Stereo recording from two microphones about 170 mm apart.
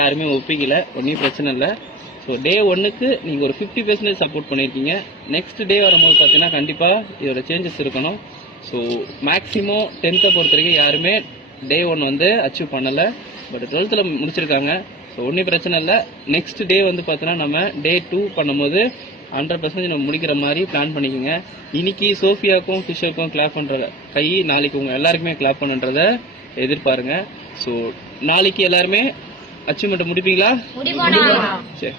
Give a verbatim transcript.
யாருமே ஒப்பிக்கல, ஒன்றும் பிரச்சனை இல்லை. ஸோ டே ஒன்னுக்கு நீங்கள் ஒரு ஃபிஃப்டி பர்சன்டேஜ் சப்போர்ட் பண்ணியிருக்கீங்க. நெக்ஸ்ட் டே வரும்போது பார்த்தீங்கன்னா கண்டிப்பாக இதோட சேஞ்சஸ் இருக்கணும். ஸோ மேக்ஸிமம் டென்த்தை பொறுத்த வரைக்கும் யாருமே டே ஒன் வந்து அச்சீவ் பண்ணலை, பட் டுவெல்த்தில் முடிச்சிருக்காங்க. ஸோ ஒன்றும் பிரச்சனை இல்லை. நெக்ஸ்ட் டே வந்து பார்த்தீங்கன்னா நம்ம டே டூ பண்ணும்போது ஹண்ட்ரட் பர்சன்டேஜ் நம்ம முடிக்கிற மாதிரி பிளான் பண்ணிக்கோங்க. இன்னைக்கு சோஃபியாவுக்கும் ஃபிஷருக்கும் கிளாப் பண்ணுற கை நாளைக்கு உங்கள் எல்லாருக்குமே கிளாப் பண்ணுன்றதை எதிர்பாருங்க. ஸோ நாளைக்கு எல்லாருமே அச்சீவ்மெண்ட் முடிப்பீங்களா? சரி.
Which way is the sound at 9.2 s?
60° left (ahead or behind).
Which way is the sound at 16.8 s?
60° left (ahead or behind).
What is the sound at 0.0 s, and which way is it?
Speech, 45° left (ahead or behind).